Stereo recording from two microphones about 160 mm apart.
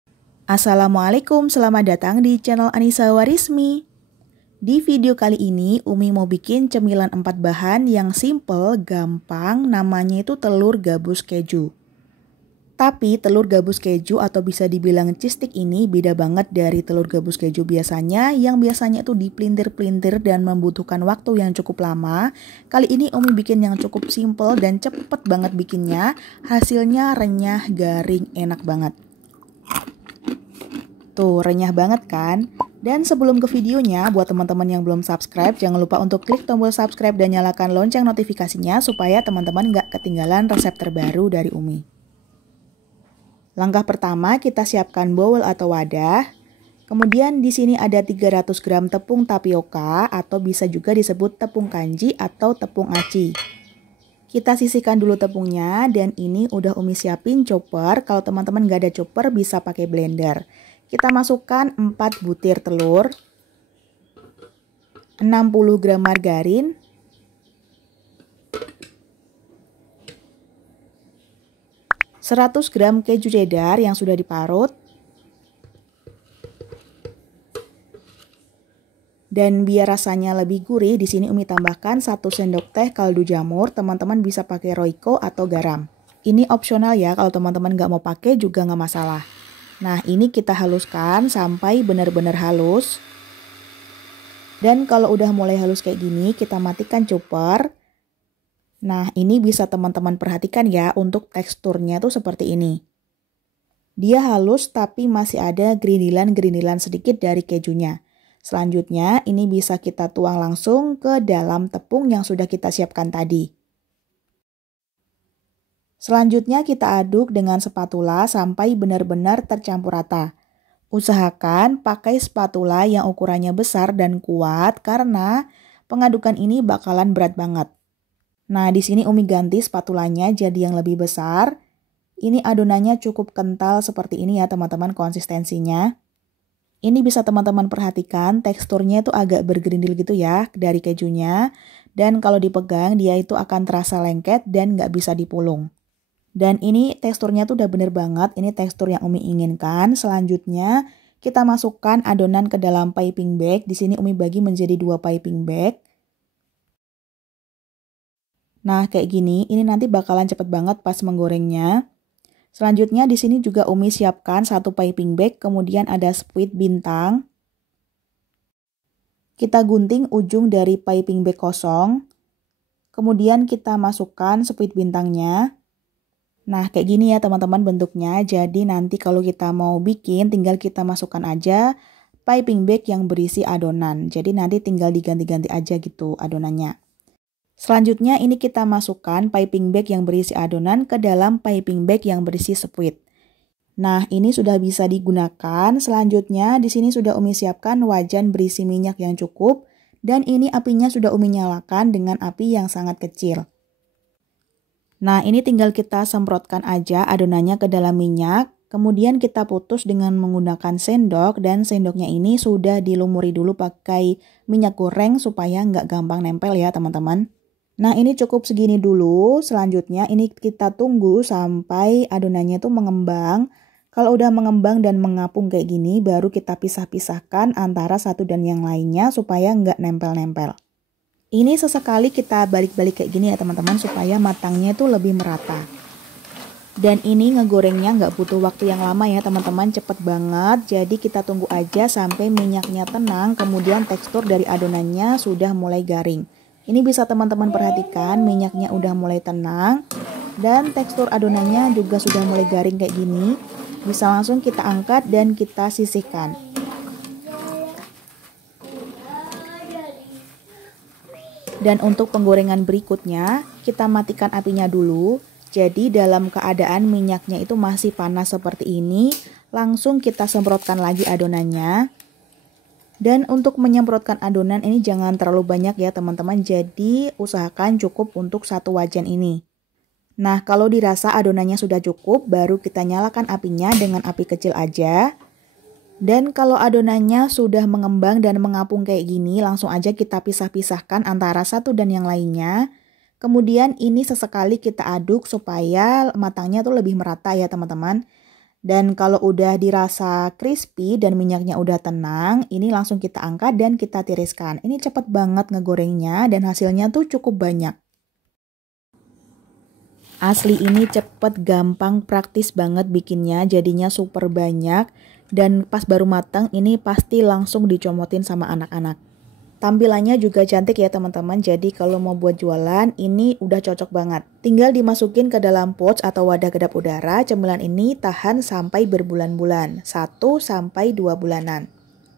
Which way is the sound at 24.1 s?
50° right (ahead or behind).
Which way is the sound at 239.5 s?
35° right (ahead or behind).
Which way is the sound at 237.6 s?
45° right (ahead or behind).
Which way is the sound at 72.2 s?
40° right (ahead or behind).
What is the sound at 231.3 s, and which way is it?
Speech, 35° right (ahead or behind).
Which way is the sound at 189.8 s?
40° right (ahead or behind).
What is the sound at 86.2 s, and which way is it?
Speech, 40° right (ahead or behind).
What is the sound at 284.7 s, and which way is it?
A woman's voice, 35° right (ahead or behind).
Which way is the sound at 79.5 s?
30° right (ahead or behind).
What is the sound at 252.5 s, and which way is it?
A woman's voice, 30° right (ahead or behind).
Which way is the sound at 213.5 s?
40° right (ahead or behind).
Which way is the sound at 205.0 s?
45° right (ahead or behind).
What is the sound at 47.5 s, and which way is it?
A woman's voice, 35° right (ahead or behind).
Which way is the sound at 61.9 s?
30° right (ahead or behind).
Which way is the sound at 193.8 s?
35° right (ahead or behind).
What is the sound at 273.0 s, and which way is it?
Speech, 30° right (ahead or behind).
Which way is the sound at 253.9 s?
25° right (ahead or behind).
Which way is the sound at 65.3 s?
35° right (ahead or behind).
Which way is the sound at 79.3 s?
35° right (ahead or behind).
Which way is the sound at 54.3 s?
35° right (ahead or behind).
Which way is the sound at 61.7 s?
20° right (ahead or behind).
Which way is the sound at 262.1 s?
50° right (ahead or behind).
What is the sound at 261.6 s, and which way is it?
Speech, 35° right (ahead or behind).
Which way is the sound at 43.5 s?
35° right (ahead or behind).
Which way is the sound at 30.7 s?
40° right (ahead or behind).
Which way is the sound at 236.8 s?
45° right (ahead or behind).